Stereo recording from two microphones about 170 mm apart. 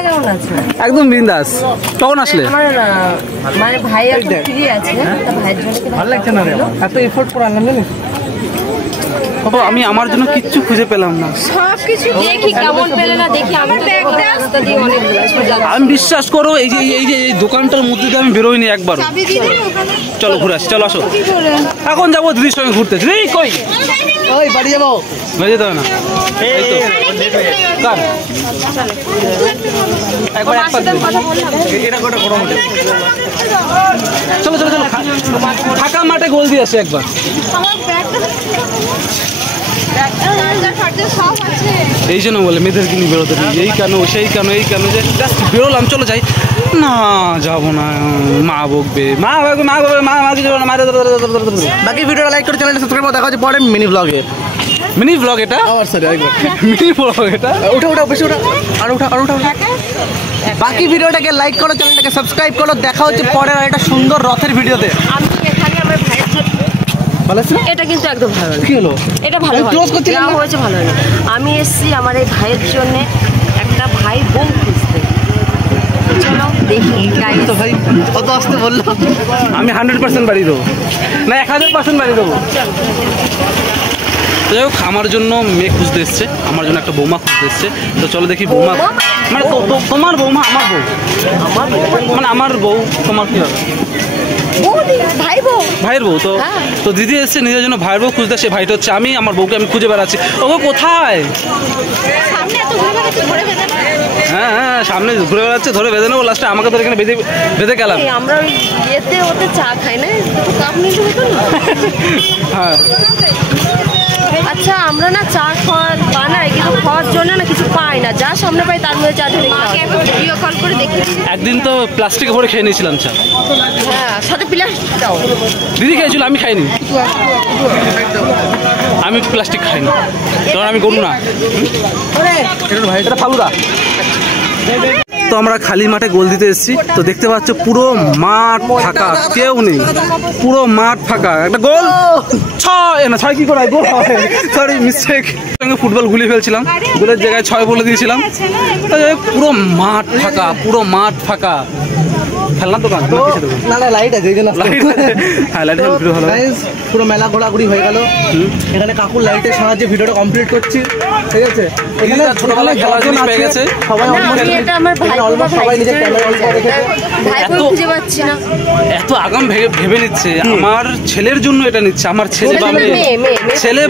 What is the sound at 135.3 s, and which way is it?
A man's voice, 15° left (ahead or behind).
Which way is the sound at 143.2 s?
15° left (ahead or behind).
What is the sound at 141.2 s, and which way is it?
Speech, 5° left (ahead or behind).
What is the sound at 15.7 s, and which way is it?
A man's voice, 10° left (ahead or behind).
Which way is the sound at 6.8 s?
35° left (ahead or behind).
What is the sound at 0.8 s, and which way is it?
Speech, 25° left (ahead or behind).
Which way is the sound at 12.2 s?
35° left (ahead or behind).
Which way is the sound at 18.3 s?
5° left (ahead or behind).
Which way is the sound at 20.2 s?
10° left (ahead or behind).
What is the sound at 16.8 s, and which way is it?
A man's voice, 35° right (ahead or behind).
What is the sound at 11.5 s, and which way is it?
Speech, 50° left (ahead or behind).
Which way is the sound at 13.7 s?
60° left (ahead or behind).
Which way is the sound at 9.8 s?
10° left (ahead or behind).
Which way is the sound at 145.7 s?
10° left (ahead or behind).